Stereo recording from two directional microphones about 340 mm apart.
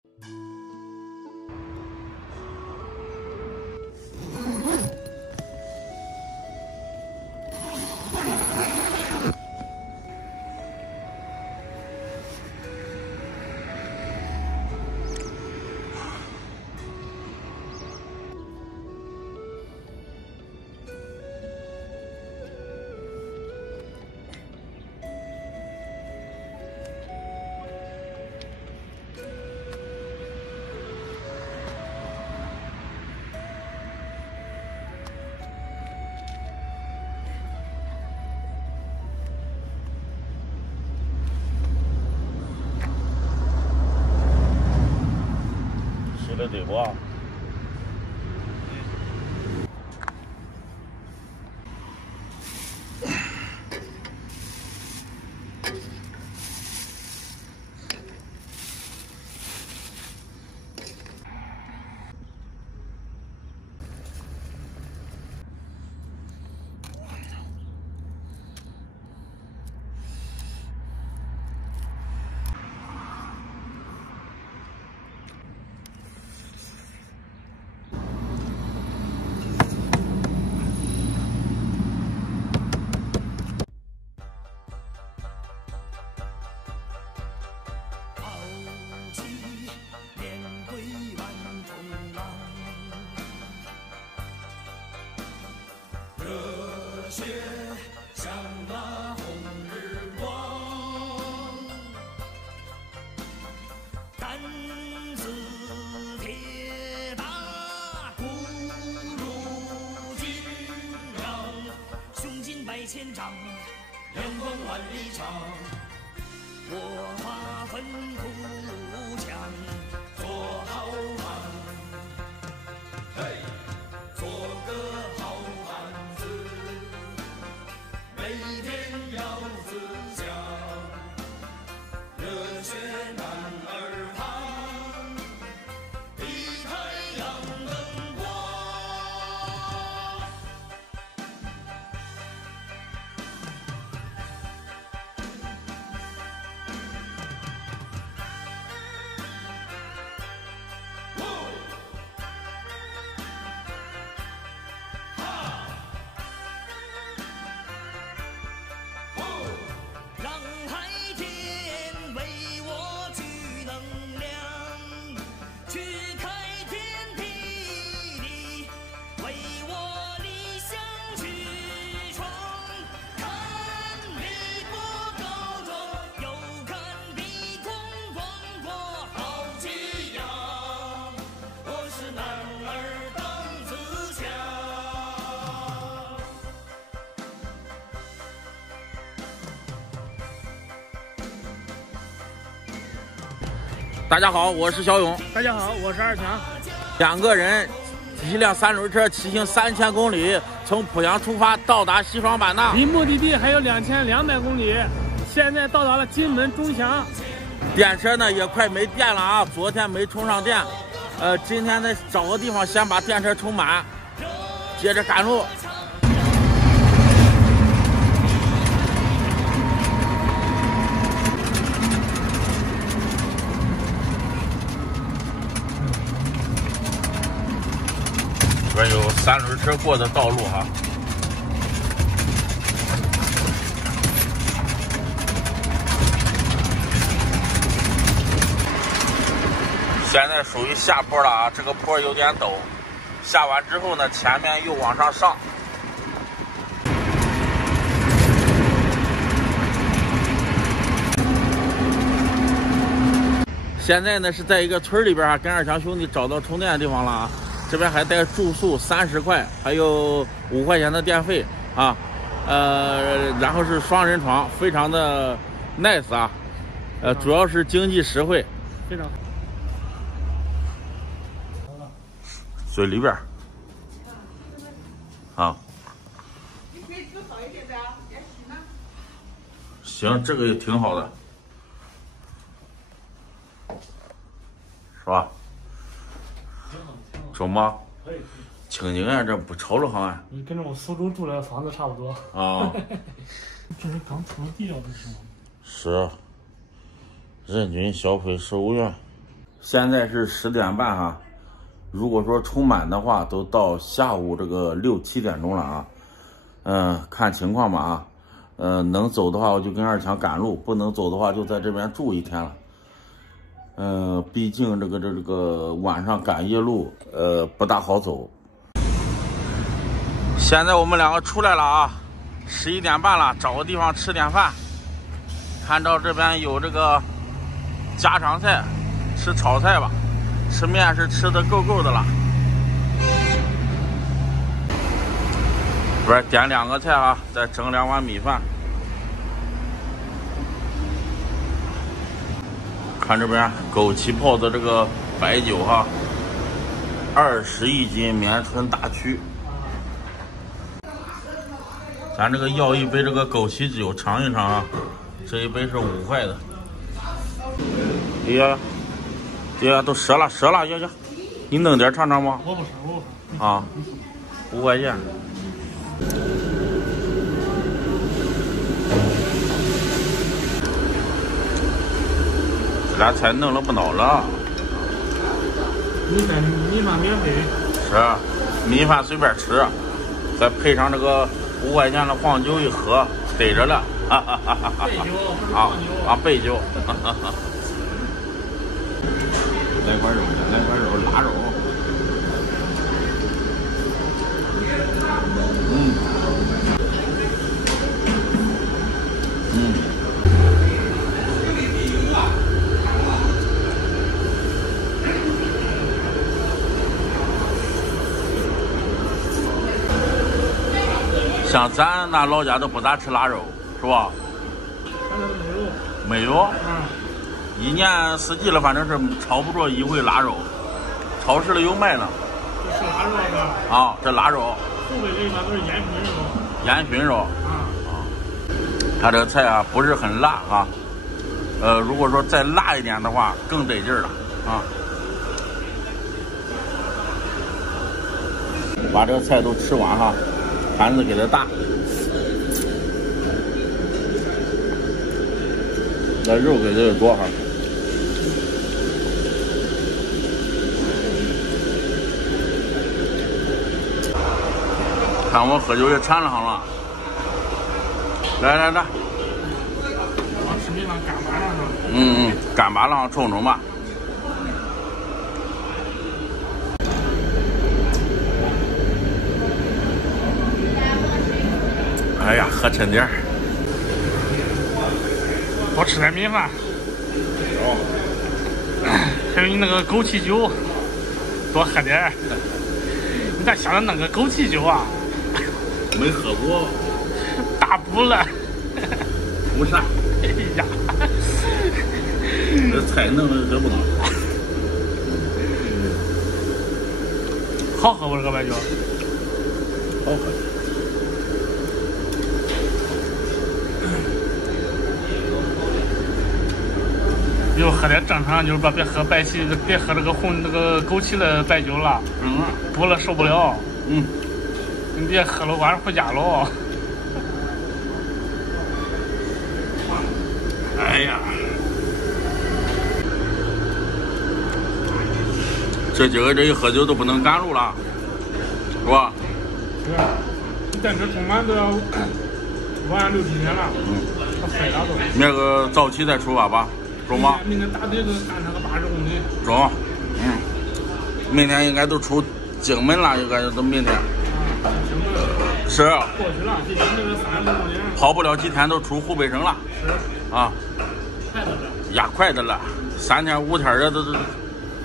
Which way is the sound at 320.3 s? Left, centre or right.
Centre.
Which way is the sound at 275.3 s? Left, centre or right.
Centre.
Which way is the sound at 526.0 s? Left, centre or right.
Centre.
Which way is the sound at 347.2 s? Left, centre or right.
Centre.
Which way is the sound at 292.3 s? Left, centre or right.
Centre.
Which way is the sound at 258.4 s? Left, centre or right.
Centre.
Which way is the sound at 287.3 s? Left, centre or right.
Centre.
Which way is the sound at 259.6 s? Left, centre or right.
Centre.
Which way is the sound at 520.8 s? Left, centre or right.
Centre.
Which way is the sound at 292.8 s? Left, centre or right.
Centre.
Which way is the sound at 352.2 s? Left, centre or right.
Centre.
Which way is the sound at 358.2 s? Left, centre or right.
Centre.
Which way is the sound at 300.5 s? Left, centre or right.
Centre.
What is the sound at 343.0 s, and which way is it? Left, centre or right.
Speech, centre.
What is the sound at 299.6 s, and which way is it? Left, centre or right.
Speech, centre.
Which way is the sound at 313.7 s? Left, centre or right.
Centre.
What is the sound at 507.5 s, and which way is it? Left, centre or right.
Speech, centre.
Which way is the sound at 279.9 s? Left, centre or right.
Centre.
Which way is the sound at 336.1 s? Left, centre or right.
Centre.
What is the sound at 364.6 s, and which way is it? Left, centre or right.
A man's voice, centre.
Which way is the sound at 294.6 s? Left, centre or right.
Centre.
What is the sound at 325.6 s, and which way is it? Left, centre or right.
Speech, centre.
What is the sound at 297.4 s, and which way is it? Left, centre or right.
Speech, centre.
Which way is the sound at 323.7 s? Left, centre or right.
Centre.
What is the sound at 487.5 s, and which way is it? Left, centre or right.
Speech, centre.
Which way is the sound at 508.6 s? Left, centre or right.
Centre.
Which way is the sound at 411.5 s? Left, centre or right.
Centre.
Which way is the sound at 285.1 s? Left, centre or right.
Centre.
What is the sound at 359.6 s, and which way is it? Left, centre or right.
A man's voice, centre.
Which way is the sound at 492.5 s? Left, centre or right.
Centre.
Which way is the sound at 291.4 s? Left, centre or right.
Centre.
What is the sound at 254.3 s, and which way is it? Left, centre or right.
Speech, centre.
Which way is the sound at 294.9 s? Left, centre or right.
Centre.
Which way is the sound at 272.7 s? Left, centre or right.
Centre.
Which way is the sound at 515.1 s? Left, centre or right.
Centre.